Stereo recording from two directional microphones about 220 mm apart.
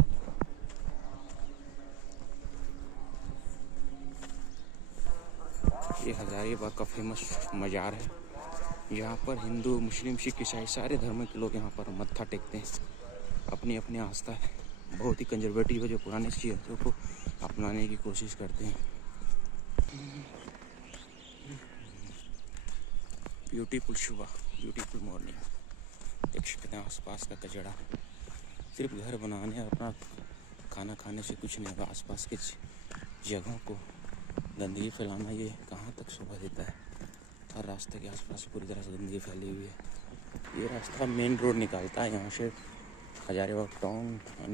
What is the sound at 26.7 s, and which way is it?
Speech, 25° left (ahead or behind).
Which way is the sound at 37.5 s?
20° left (ahead or behind).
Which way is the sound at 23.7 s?
65° left (ahead or behind).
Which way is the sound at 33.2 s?
25° left (ahead or behind).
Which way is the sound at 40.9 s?
25° left (ahead or behind).